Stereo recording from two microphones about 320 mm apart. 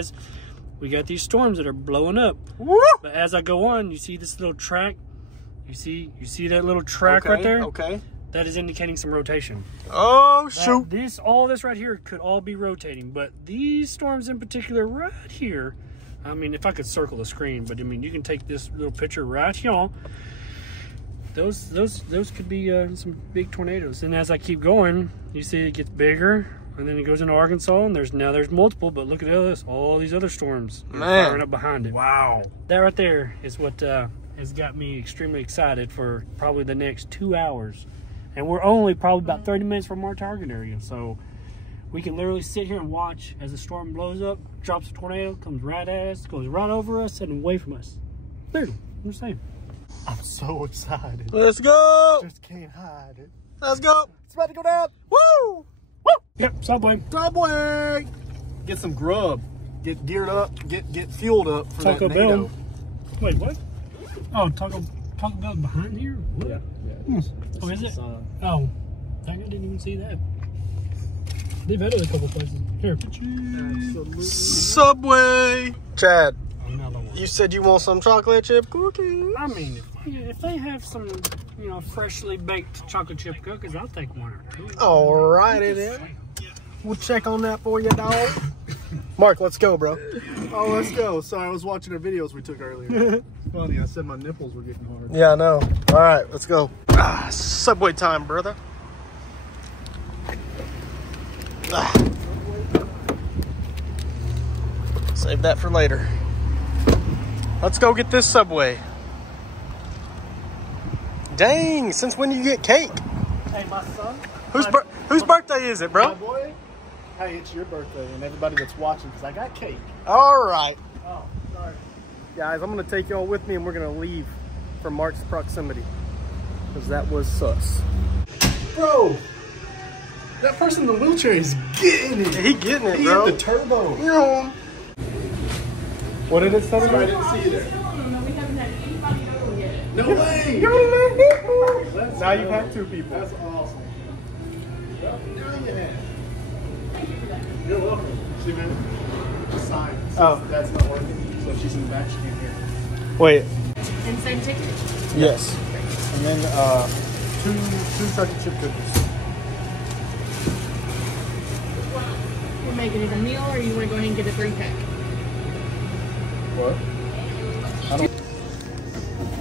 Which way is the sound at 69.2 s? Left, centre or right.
Right.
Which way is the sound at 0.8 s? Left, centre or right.
Right.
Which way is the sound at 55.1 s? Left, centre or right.
Centre.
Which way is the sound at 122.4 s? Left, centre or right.
Centre.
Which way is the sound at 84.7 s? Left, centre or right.
Right.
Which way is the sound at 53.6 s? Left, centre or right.
Centre.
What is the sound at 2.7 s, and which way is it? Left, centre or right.
Speech, centre.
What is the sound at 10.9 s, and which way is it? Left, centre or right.
Speech, right.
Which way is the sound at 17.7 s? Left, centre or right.
Right.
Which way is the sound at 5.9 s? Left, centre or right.
Right.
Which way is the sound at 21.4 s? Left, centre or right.
Right.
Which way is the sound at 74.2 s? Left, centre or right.
Centre.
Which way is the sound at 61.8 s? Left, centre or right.
Right.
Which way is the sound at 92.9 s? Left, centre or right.
Right.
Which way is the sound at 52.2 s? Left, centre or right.
Centre.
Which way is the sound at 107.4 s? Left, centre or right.
Centre.